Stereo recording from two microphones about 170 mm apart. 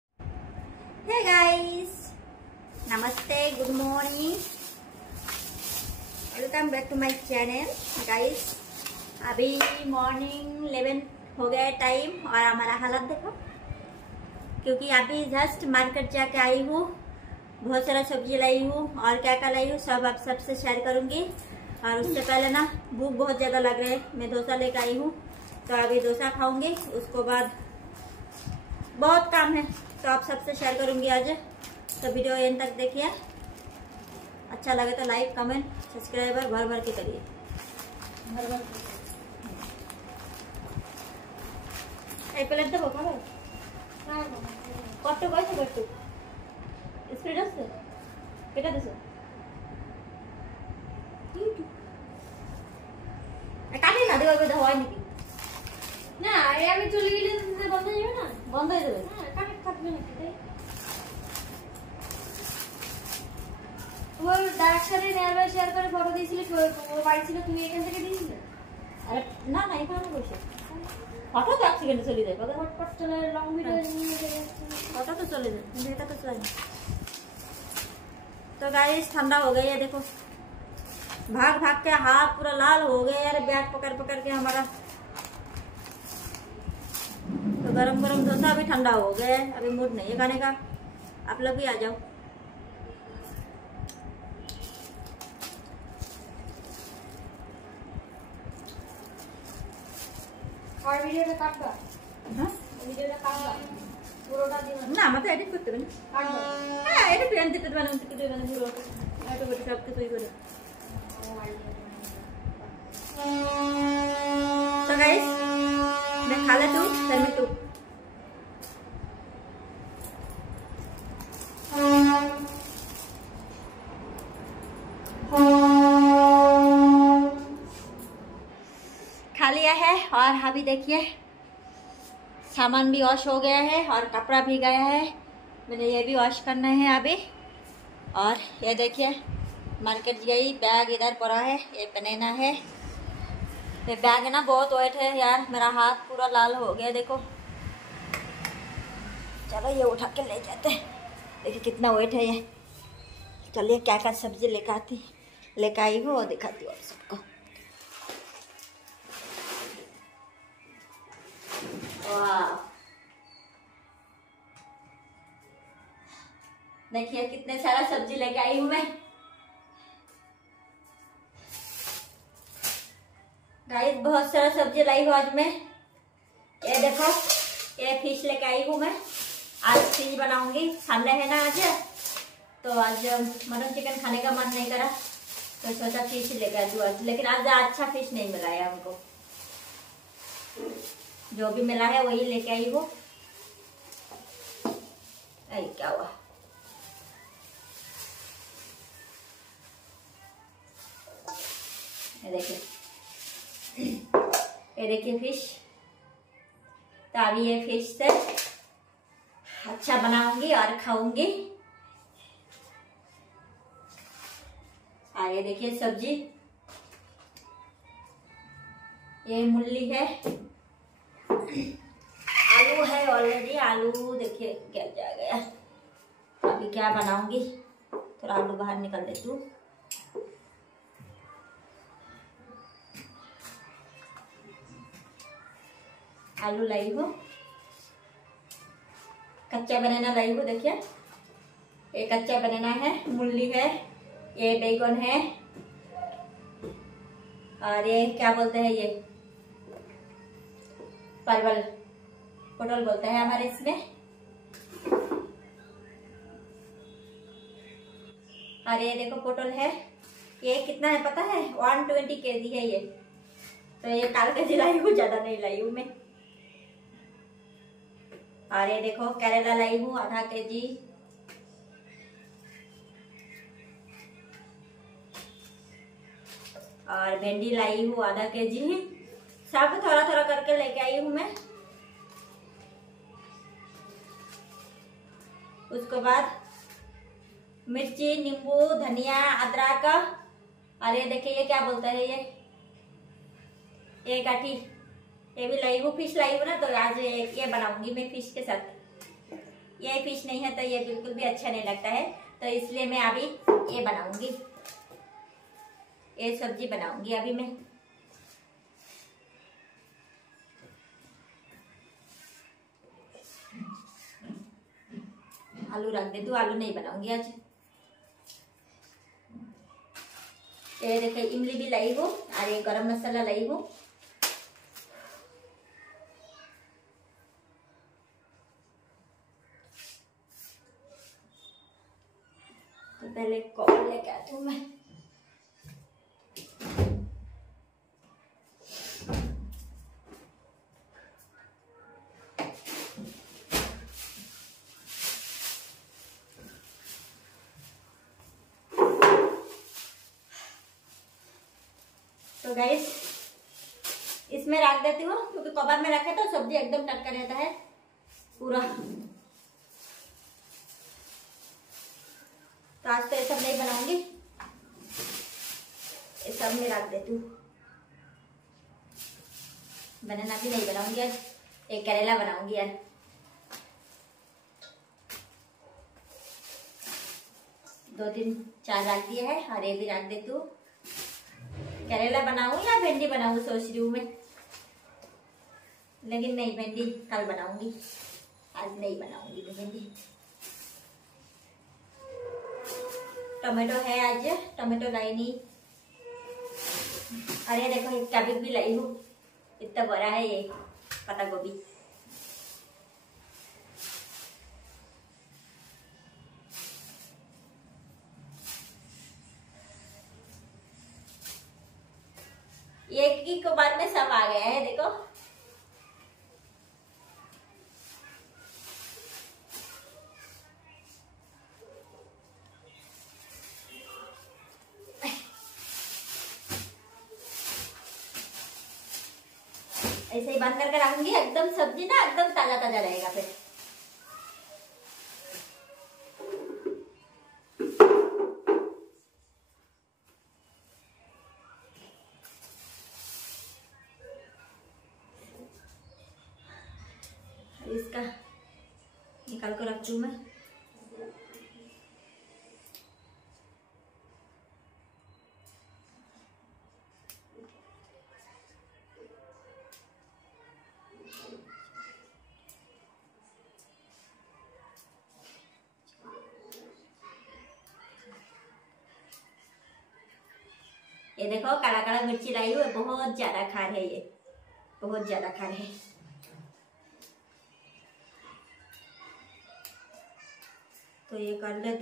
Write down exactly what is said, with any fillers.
Hey guys, namaste, good morning, welcome back to my channel guys। अभी morning eleven हो गया time और हमारा हालत देखो, क्योंकि अभी जस्ट मार्केट जाके आई हूँ, बहुत सारा सब्जी लाई हूँ और क्या क्या लाई हूँ सब आप सबसे शेयर करूँगी। और उससे पहले ना भूख बहुत ज़्यादा लग रहा है, मैं डोसा लेकर आई हूँ तो अभी डोसा खाऊंगी, उसको बाद बहुत काम है तो आप सबसे शेयर करूँगी आज। तो वीडियो एंड तक देखिए, अच्छा लगे तो लाइक कमेंट सब्सक्राइबर भर भर के करिए, भर भर के। प्लेट देव कटू कैसे कटू स्पीड आसे केटा देश काटे ना देव बेटा হয় নাকি না এই আমি চলে গেলে বন্ধ হয়ে যাবে না, বন্ধ হয়ে যাবে হ্যাঁ, কাটে থাকবে নাকি তাই ওর ডাক্তারে নেয়ার শেয়ার করে ফটো দিয়েছিলে, ও বাড়ি ছিল, তুমি এখান থেকে দিয়েছিলে? আরে না না এখানে বসে ফটো তো এক সেকেন্ডে চলে যায়, কত ফট ফট চলে লং ভিডিও নিয়ে যায়, ফটো तो चले जाए, এটা তো চলে। तो गाइस ठंडा हो गई है, देखो भाग भाग के हाथ पूरा लाल हो गए यार, बैग पकड़ पकड़ के हमारा। तो गरम गरम डोसा भी ठंडा हो गया, अभी मूड नहीं है खाने का, आप लोग भी आ जाओ। और वीडियो में काटबा? हां वीडियो में काटबा পুরোটা দিন না, আমাদের এডিট করতে হবে না, কাটবো হ্যাঁ এটা প্যান দিতে দেবেন, আমি দিতে দেবেন পুরোটা এটা বড় সব কিছু করে। तो गाइस मैं खा लेती हूँ, फिर मैं तू खा लिया है और अभी देखिए सामान भी वॉश हो गया है और कपड़ा भी गया है, मैंने ये भी वॉश करना है अभी। और ये देखिए मार्केट गई, बैग इधर पड़ा है, ये बनाना है। ये बैग है ना बहुत वेट है यार, मेरा हाथ पूरा लाल हो गया देखो। चलो ये उठा के ले जाते हैं, देखिए कितना वेट है ये। चलिए क्या क्या सब्जी लेकर आती लेकर आई हूँ और दिखाती हूँ सबको। देखिए कितने सारा सब्जी लेके आई हूं मैं गाइस, बहुत सारा सब्जी लाई हूँ आज मैं। ये देखो ये फिश लेके आई हूँ मैं, आज फिश बनाऊंगी, संडे है ना आज, तो आज मटन चिकन खाने का मन नहीं करा तो सोचा फिश लेके आई हूँ आज, लेकिन आज अच्छा फिश नहीं मिला है हमको, जो भी मिला है वही लेके आई हूँ। क्या हुआ ये देखिए, ये देखिए फिश। तो अभी ये फिश से अच्छा बनाऊंगी और खाऊंगी। और ये देखिए सब्जी, ये मूली है, आलू है ऑलरेडी, आलू देखिए क्या जा गया। अभी क्या बनाऊंगी, थोड़ा आलू बाहर निकल देती हूँ। आलू लाई हूँ, कच्चा बनाना लाई हूँ, देखिए ये कच्चा बनाना है, मूली है, ये बैगन है, और ये क्या बोलते हैं, ये परवल पोटल बोलते हैं हमारे इसमें, और ये देखो पोटल है। ये कितना है पता है? वन ट्वेंटी के जी है ये, तो ये काल के जी लाई हूँ, ज्यादा नहीं लाई हूँ मैं। और ये देखो करेला लाई हूँ आधा के जी, और भिंडी लाई हूँ आधा के जी, सब थोड़ा थोड़ा करके लेके आई हूँ मैं। उसके बाद मिर्ची, नींबू, धनिया, अदरक, और ये देखिए ये क्या बोलता है, ये ये काठी, ये भी लाई हूँ, फिश लाई हूँ ना, तो आज ये बनाऊंगी मैं फिश के साथ। ये फिश नहीं है तो ये बिल्कुल भी अच्छा नहीं लगता है, तो इसलिए मैं अभी ये बनाऊंगी, ये सब्जी बनाऊंगी अभी मैं। आलू रख दे, तो आलू नहीं बनाऊंगी आज। ये देखिए इमली भी लाई हूँ, और ये गरम मसाला लाई हूँ। तो पहले कॉल लेके आती हूँ मैं। तो गाइस इसमें रख देती हूँ, क्योंकि कबाब में रखे तो सब्जी एकदम टटका रहता है पूरा। तो आज तो ये सब नहीं बनाऊंगी, ये सब में रख देती हूँ। बनाना भी नहीं बनाऊंगी आज, एक करेला बनाऊंगी यार। दो तीन चार रख दिया है, और ये भी रख देती हूँ। करेला बनाऊं या भिंडी बनाऊं सोच रही हूँ मैं, लेकिन नहीं, भिंडी कल बनाऊंगी, आज नहीं बनाऊंगी भिंडी। टमाटो है आज, टमाटो लाई नहीं। अरे देखो एक कैबेज भी लाई हूँ, इतना बड़ा है ये पत्ता गोभी। एक ही को बाद में सब आ गया है, देखो। ऐसे ही बंद करके रखूंगी, एकदम सब्जी ना एकदम ताजा ताजा रहेगा फिर। इसका निकाल कर रख दूं मैं। ये देखो काला काला मिर्ची लाई हुई, बहुत ज्यादा खार है, ये बहुत ज्यादा खार है। तो ये कर लेते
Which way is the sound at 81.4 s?
15° left (ahead or behind).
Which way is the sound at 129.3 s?
20° left (ahead or behind).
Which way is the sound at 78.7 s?
15° left (ahead or behind).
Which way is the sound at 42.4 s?
50° right (ahead or behind).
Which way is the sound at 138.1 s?
25° left (ahead or behind).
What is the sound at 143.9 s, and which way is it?
A woman's voice, 25° left (ahead or behind).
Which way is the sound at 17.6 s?
15° left (ahead or behind).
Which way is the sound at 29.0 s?
15° left (ahead or behind).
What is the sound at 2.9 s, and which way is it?
A woman's voice, 15° left (ahead or behind).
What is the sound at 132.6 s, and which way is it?
A woman's voice, 30° left (ahead or behind).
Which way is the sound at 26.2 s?
15° left (ahead or behind).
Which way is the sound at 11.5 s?
15° left (ahead or behind).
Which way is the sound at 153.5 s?
35° left (ahead or behind).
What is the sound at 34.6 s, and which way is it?
A woman's voice, 15° left (ahead or behind).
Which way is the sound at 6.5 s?
15° left (ahead or behind).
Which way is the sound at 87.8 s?
15° left (ahead or behind).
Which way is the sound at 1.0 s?
15° left (ahead or behind).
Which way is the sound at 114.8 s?
15° left (ahead or behind).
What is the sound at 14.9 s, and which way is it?
A woman's voice, 15° left (ahead or behind).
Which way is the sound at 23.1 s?
15° left (ahead or behind).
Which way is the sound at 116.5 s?
15° left (ahead or behind).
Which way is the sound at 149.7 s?
30° left (ahead or behind).